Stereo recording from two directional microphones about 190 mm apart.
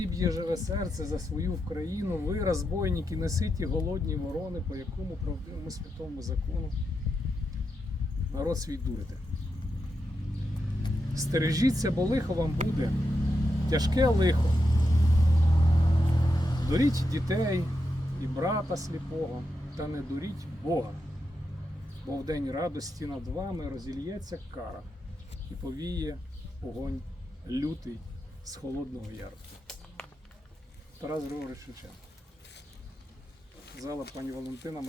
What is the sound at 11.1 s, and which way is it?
Speech, 15° right (ahead or behind).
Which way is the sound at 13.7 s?
20° right (ahead or behind).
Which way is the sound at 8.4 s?
20° right (ahead or behind).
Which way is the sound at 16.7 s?
20° right (ahead or behind).